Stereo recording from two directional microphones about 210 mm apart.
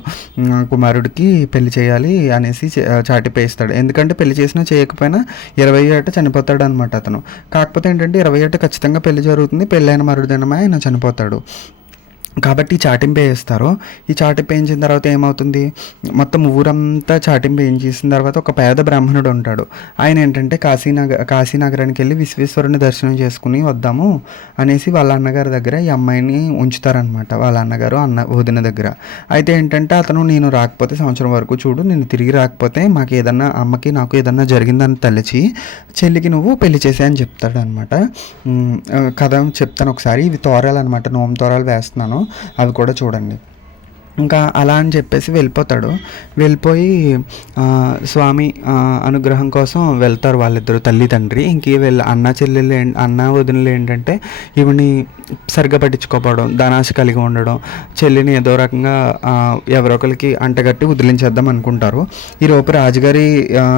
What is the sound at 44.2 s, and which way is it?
Speech, 40° left (ahead or behind).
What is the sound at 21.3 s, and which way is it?
Speech, 50° left (ahead or behind).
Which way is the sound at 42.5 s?
35° left (ahead or behind).